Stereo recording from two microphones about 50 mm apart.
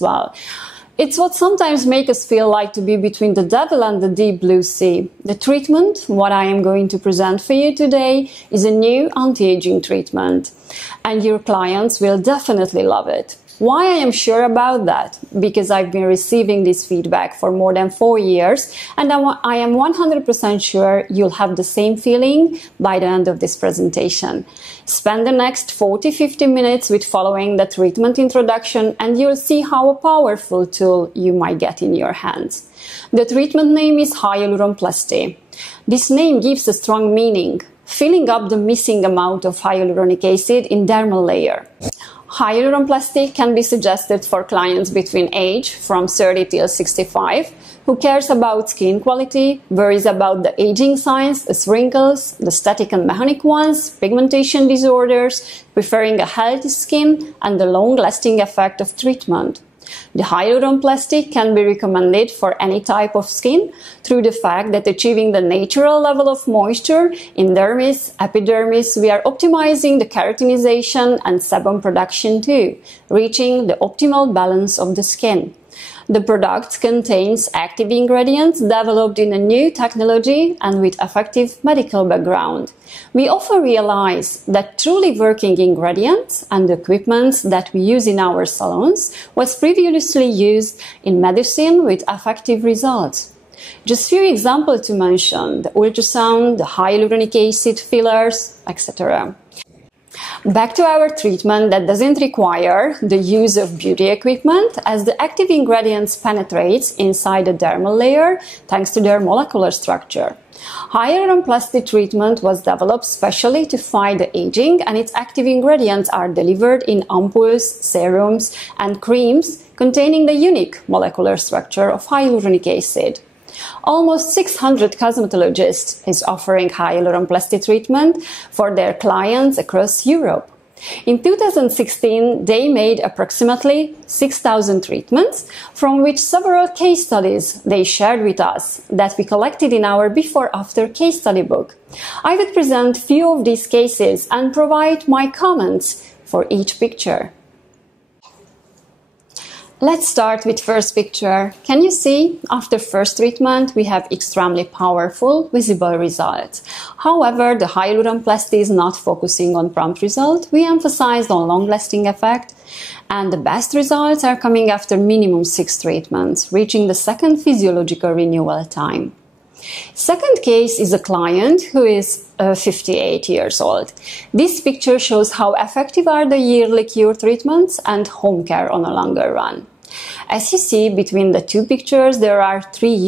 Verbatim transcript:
well. It's what sometimes makes us feel like to be between the devil and the deep blue sea. The treatment, what I am going to present for you today, is a new anti-aging treatment. And your clients will definitely love it. Why I am sure about that? Because I've been receiving this feedback for more than four years and I am one hundred percent sure you'll have the same feeling by the end of this presentation. Spend the next forty to fifty minutes with following the treatment introduction and you'll see how a powerful tool you might get in your hands. The treatment name is hyaluronplasty. This name gives a strong meaning, filling up the missing amount of hyaluronic acid in dermal layer. Hyaluronplasty can be suggested for clients between age from thirty till sixty-five who cares about skin quality, worries about the aging signs, the wrinkles, the static and mechanic ones, pigmentation disorders, preferring a healthy skin and the long-lasting effect of treatment. The hyaluronplasty can be recommended for any type of skin through the fact that achieving the natural level of moisture in dermis, epidermis, we are optimizing the keratinization and sebum production too, reaching the optimal balance of the skin. The product contains active ingredients developed in a new technology and with effective medical background. We often realize that truly working ingredients and equipment that we use in our salons was previously used in medicine with effective results. Just few examples to mention: the ultrasound, the hyaluronic acid fillers, et cetera. Back to our treatment that doesn't require the use of beauty equipment, as the active ingredients penetrates inside the dermal layer thanks to their molecular structure. Hyaluronplasty treatment was developed specially to fight the aging, and its active ingredients are delivered in ampoules, serums and creams containing the unique molecular structure of hyaluronic acid. Almost six hundred cosmetologists is offering hyaluronplasty treatment for their clients across Europe. In two thousand sixteen, they made approximately six thousand treatments, from which several case studies they shared with us that we collected in our before-after case study book. I would present few of these cases and provide my comments for each picture. Let's start with first picture. Can you see, after first treatment, we have extremely powerful, visible results. However, the hyaluronplasty is not focusing on prompt result. We emphasized on long-lasting effect, and the best results are coming after minimum six treatments, reaching the second physiological renewal time. Second case is a client who is uh, fifty-eight years old. This picture shows how effective are the yearly cure treatments and home care on a longer run. As you see, between the two pictures there are three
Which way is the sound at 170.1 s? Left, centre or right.
Centre.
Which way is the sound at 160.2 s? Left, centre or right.
Right.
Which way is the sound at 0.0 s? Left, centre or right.
Right.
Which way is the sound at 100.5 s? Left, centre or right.
Right.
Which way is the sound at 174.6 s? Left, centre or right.
Centre.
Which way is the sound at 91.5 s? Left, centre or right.
Right.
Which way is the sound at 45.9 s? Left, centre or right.
Centre.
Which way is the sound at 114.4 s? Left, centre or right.
Right.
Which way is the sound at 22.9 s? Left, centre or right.
Centre.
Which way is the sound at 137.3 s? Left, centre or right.
Right.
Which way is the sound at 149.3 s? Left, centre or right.
Centre.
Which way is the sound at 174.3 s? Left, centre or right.
Centre.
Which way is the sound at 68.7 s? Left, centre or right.
Right.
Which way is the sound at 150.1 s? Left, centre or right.
Centre.